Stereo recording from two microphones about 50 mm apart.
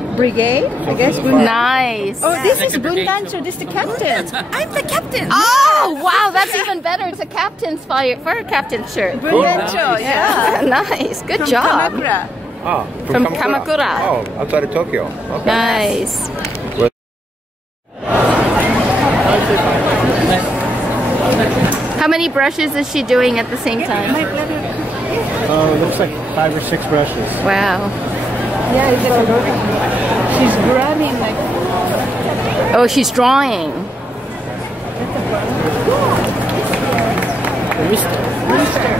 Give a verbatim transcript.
Brigade, I guess. Buntan. Nice. Oh, this is Buntan, so this is the captain. I'm the captain. Oh, wow, that's even better. It's a captain's fire, fire captain's shirt. Buntan, yeah. Nice, good from job. Kamakura. Oh, from, from Kamakura. Kamakura. Oh, outside of Tokyo. Okay. Nice. How many brushes is she doing at the same time? Oh, uh, looks like five or six brushes. Wow. Yeah, it's like she's grabbing like. Oh, she's drawing. Rooster. Rooster.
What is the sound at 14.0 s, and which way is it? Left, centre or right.
A man's voice, right.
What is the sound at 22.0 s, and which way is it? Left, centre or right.
A woman's voice, centre.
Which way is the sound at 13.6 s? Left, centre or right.
Centre.